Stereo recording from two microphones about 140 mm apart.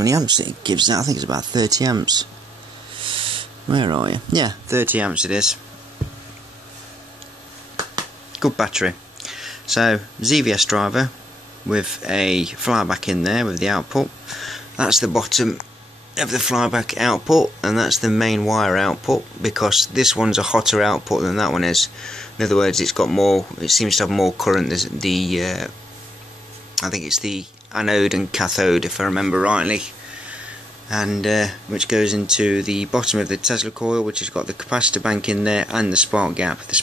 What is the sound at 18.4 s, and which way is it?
Speech, centre (ahead or behind).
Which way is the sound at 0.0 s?
25° right (ahead or behind).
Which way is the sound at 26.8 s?
Centre (ahead or behind).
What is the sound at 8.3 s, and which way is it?
Speech, 5° right (ahead or behind).